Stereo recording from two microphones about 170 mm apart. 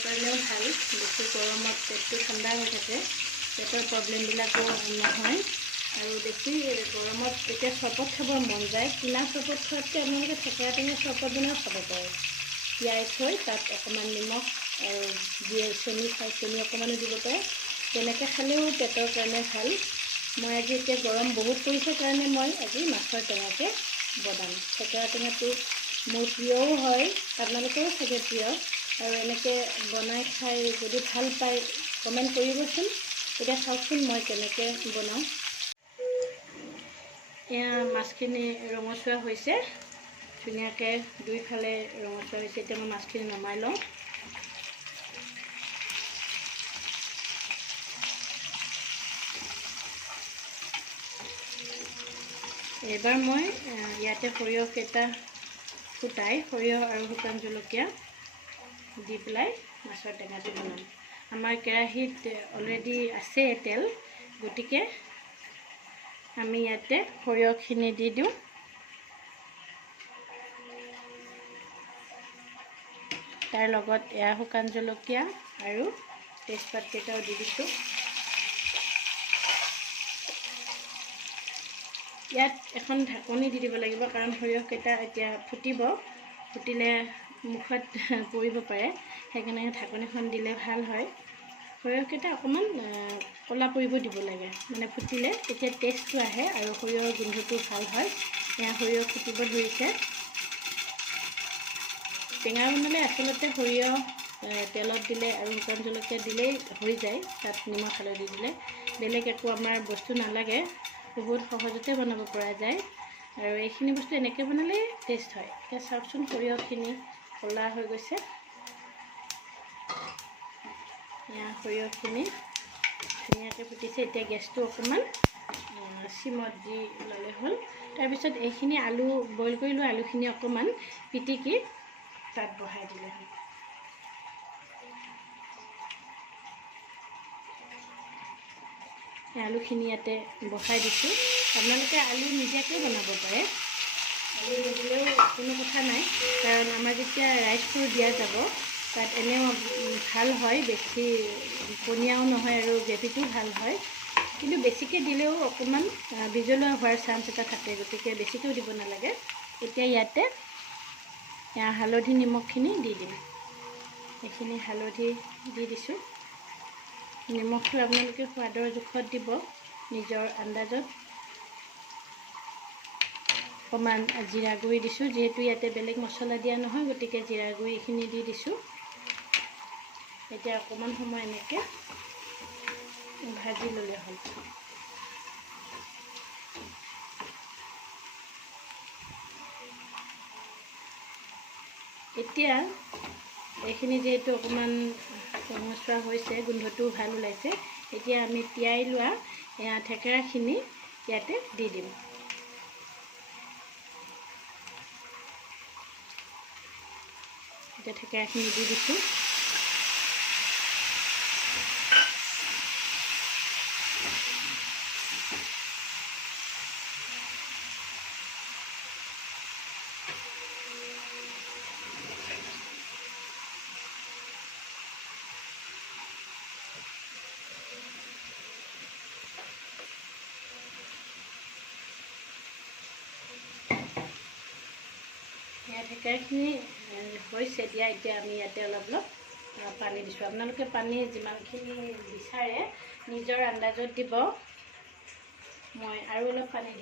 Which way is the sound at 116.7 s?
90° right.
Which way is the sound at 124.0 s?
85° right.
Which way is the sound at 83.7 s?
80° right.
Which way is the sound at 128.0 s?
90° right.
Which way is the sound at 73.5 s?
75° right (ahead or behind).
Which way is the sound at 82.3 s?
65° right (ahead or behind).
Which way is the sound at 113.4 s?
75° right (ahead or behind).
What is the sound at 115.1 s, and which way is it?
A woman's voice, 90° right.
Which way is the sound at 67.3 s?
70° right (ahead or behind).